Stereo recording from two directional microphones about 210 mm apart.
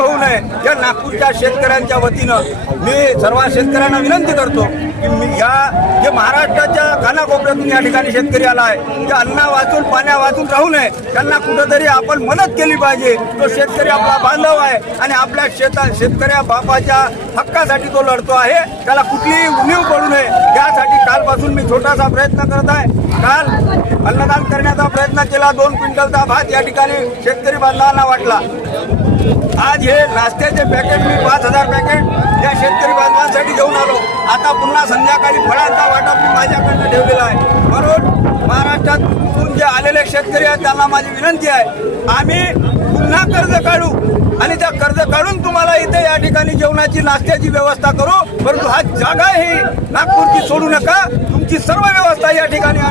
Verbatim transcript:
होऊ नये या नागपूरच्या शेतकऱ्यांच्या वतीनं मी सर्व शेतकऱ्यांना विनंती करतो की मी या जे महाराष्ट्राच्या कानाकोपऱ्यातून या ठिकाणी शेतकरी आला आहे त्या अन्ना वाचून पाण्या वाचून राहू नये, त्यांना कुठंतरी आपण मदत केली पाहिजे. तो शेतकरी आपला बांधव आहे आणि आपल्या शेता शेतकऱ्या बापाच्या हक्कासाठी तो लढतो आहे, त्याला कुठलीही उणीव पडू नये यासाठी कालपासून मी छोटासा प्रयत्न करत आहे. काल अन्नदान करण्याचा प्रयत्न केला, दोन क्विंटलचा भात या ठिकाणी शेतकरी बांधवांना वाटला. आज हे नाश्त्याचे पॅकेट मी पाच हजार पॅकेट या शेतकरी बांधवांसाठी घेऊन आलो. आता पुन्हा संध्याकाळी फळांचा वाटप मी माझ्याकडनं ठेवलेला आहे. म्हणून महाराष्ट्रातून जे आलेले शेतकरी आहेत त्यांना माझी विनंती आहे, आम्ही पुन्हा कर्ज काढू आणि त्या कर्ज काढून तुम्हाला इथे या ठिकाणी जेवणाची नाश्त्याची व्यवस्था करू, परंतु हा जागा ही नागपूरची सोडू नका. तुमची सर्व व्यवस्था या ठिकाणी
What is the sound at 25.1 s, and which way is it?
Speech, 15° left (ahead or behind).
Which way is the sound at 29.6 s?
15° left (ahead or behind).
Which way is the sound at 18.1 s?
10° left (ahead or behind).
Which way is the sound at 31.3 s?
10° left (ahead or behind).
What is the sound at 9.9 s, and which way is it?
Speech, 15° left (ahead or behind).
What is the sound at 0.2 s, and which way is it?
Speech, 10° left (ahead or behind).